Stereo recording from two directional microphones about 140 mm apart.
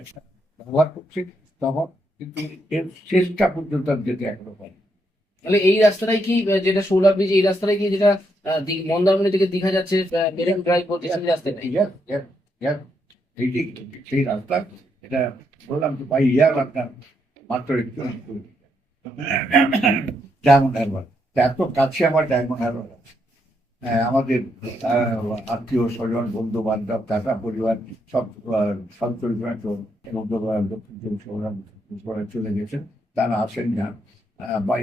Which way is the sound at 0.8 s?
Centre (ahead or behind).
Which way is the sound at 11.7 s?
5° left (ahead or behind).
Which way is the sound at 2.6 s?
Centre (ahead or behind).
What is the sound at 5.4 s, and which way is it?
Speech, 20° left (ahead or behind).